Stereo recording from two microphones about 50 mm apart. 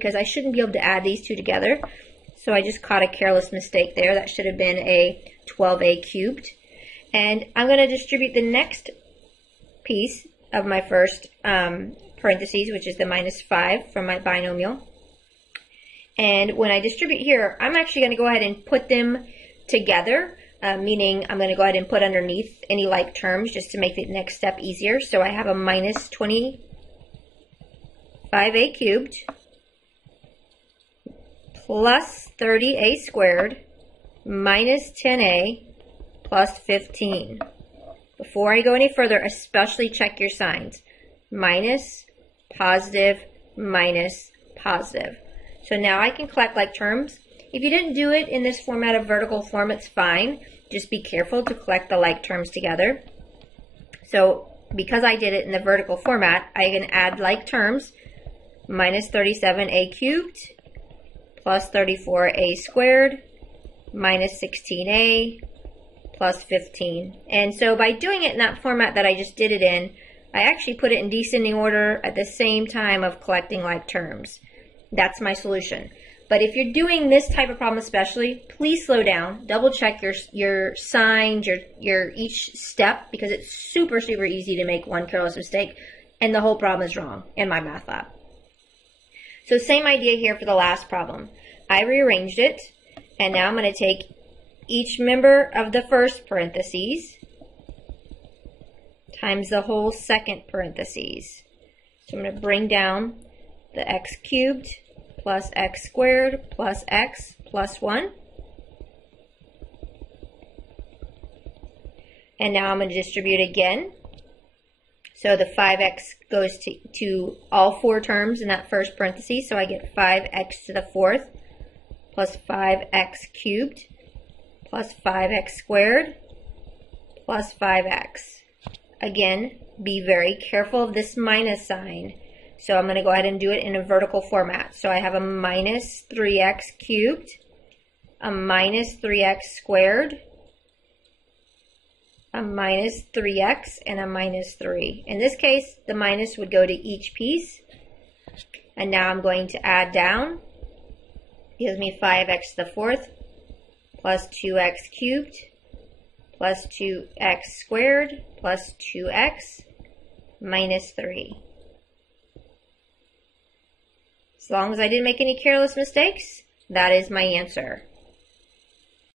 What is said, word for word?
because I shouldn't be able to add these two together. So I just caught a careless mistake there. That should have been a twelve a cubed. And I'm going to distribute the next piece of my first um, parentheses, which is the minus five from my binomial. And when I distribute here, I'm actually going to go ahead and put them together, uh, meaning I'm going to go ahead and put underneath any like terms just to make the next step easier. So I have a minus twenty-five a cubed plus thirty a squared minus ten a plus fifteen. Before I go any further, especially check your signs. Minus, positive, minus, positive. So now I can collect like terms. If you didn't do it in this format of vertical form, it's fine. Just be careful to collect the like terms together. So because I did it in the vertical format, I can add like terms. Minus thirty-seven a cubed plus thirty-four a squared minus sixteen a plus fifteen. And so by doing it in that format that I just did it in, I actually put it in descending order at the same time of collecting like terms. That's my solution. But if you're doing this type of problem especially, please slow down, double check your your signs, your, your each step, because it's super, super easy to make one careless mistake, and the whole problem is wrong in my math lab. So same idea here for the last problem. I rearranged it, and now I'm going to take each member of the first parentheses times the whole second parentheses. So I'm going to bring down the x cubed plus x squared plus x plus one. And now I'm going to distribute again. So the five x goes to, to all four terms in that first parenthesis. So I get five x to the fourth plus five x cubed plus five x squared plus five x. Again, be very careful of this minus sign. So I'm going to go ahead and do it in a vertical format. So I have a minus three x cubed, a minus three x squared, a minus three x, and a minus three. In this case, the minus would go to each piece. And now I'm going to add down. It gives me five x to the fourth plus two x cubed plus two x squared plus two x minus three. As long as I didn't make any careless mistakes, that is my answer.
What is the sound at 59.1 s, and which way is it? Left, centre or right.
A woman's voice, left.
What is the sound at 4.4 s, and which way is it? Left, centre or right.
A woman's voice, left.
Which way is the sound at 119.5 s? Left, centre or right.
Left.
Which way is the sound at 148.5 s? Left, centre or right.
Left.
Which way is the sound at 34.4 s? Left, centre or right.
Left.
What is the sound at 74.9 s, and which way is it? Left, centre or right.
A woman's voice, centre.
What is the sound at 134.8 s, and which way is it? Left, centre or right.
A woman's voice, left.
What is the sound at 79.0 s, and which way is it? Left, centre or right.
A woman's voice, left.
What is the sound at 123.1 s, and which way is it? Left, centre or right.
Speech, left.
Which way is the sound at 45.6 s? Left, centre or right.
Left.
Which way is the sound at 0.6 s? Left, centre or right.
Left.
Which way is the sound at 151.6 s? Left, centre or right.
Left.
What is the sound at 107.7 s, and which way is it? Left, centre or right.
Speech, left.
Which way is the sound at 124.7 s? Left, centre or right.
Left.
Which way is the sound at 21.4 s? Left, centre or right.
Left.